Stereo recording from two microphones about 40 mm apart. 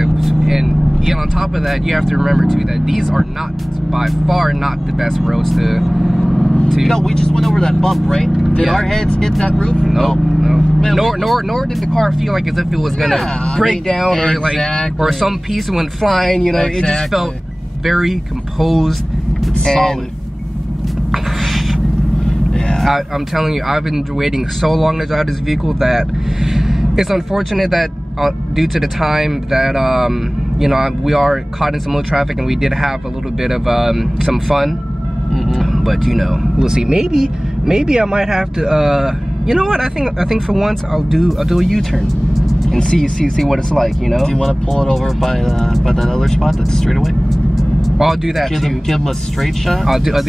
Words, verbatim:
And yeah, on top of that, you have to remember too that these are not, by far not the best roads to to No, we just went over that bump, right? Did yeah. our heads hit that roof? No, no. Man, nor, we, nor nor did the car feel like as if it was gonna yeah, break I mean, down or exactly. like or some piece went flying, you know, exactly. It just felt very composed. It's solid. Yeah. I, I'm telling you, I've been waiting so long to drive this vehicle that it's unfortunate that uh, due to the time that um, you know, we are caught in some little traffic and we did have a little bit of um, some fun. Mm-hmm. But you know, we'll see. Maybe, maybe I might have to. Uh, you know what? I think I think for once I'll do I'll do a U-turn and see see see what it's like. You know. Do you want to pull it over by uh, by that other spot that's straight away? I'll do that give too. Them, give them a straight shot. I'll do. I'll do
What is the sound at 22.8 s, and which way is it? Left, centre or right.
Speech, centre.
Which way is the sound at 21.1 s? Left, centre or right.
Centre.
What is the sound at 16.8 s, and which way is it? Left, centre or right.
Speech, centre.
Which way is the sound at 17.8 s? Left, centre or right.
Centre.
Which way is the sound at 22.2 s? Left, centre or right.
Centre.